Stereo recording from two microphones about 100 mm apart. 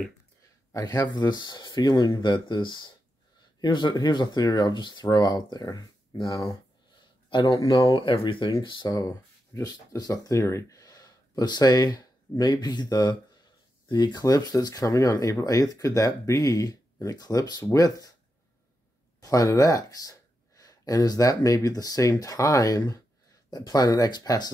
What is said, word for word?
I have this feeling that this, here's a, here's a theory I'll just throw out there. Now, I don't know everything, so just, it's a theory. But say, maybe the, the eclipse that's coming on April eighth, could that be an eclipse with Planet X? And is that maybe the same time that Planet X passes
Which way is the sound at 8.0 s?
60° left (ahead or behind).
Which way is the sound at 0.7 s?
40° left (ahead or behind).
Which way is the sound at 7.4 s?
35° left (ahead or behind).